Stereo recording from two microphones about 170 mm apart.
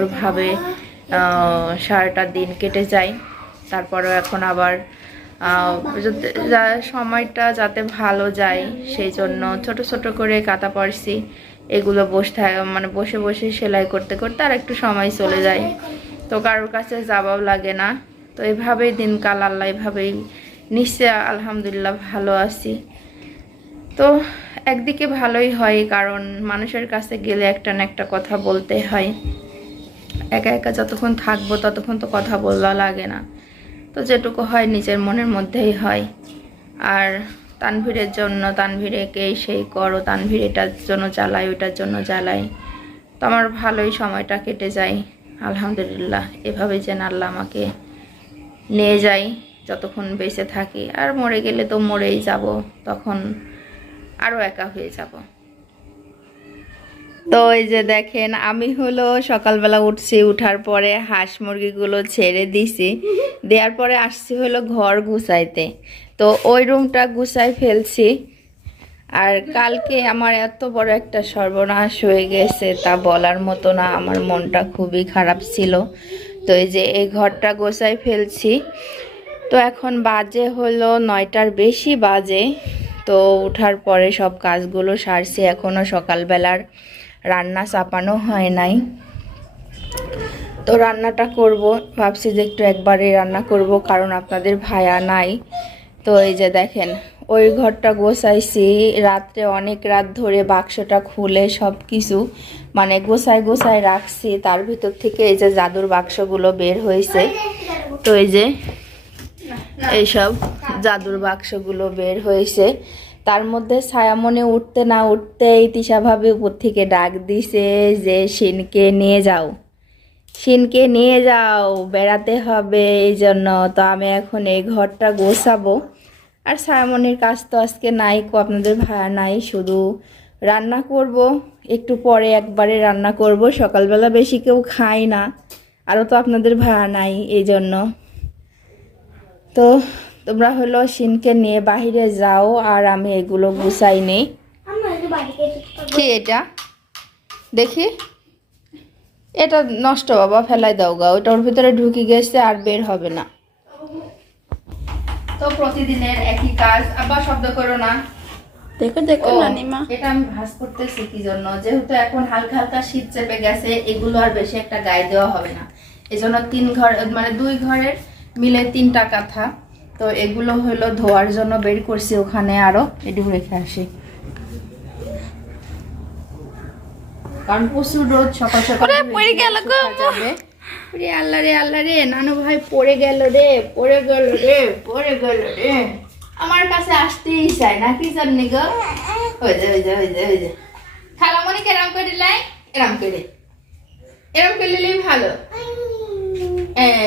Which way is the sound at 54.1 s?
10° left (ahead or behind).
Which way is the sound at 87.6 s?
15° left (ahead or behind).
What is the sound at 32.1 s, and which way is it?
Speech, 5° right (ahead or behind).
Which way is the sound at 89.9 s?
30° left (ahead or behind).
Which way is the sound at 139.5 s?
45° left (ahead or behind).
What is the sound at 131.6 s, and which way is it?
A woman's voice, 30° left (ahead or behind).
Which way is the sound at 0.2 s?
10° left (ahead or behind).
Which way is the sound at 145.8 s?
20° left (ahead or behind).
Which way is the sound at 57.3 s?
20° left (ahead or behind).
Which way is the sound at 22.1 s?
10° left (ahead or behind).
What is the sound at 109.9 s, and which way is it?
A woman's voice, 10° left (ahead or behind).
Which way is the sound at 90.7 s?
15° left (ahead or behind).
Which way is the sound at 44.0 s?
15° left (ahead or behind).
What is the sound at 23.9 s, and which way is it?
A woman's voice, 10° left (ahead or behind).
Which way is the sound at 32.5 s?
15° left (ahead or behind).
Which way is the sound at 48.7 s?
15° left (ahead or behind).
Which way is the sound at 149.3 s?
25° left (ahead or behind).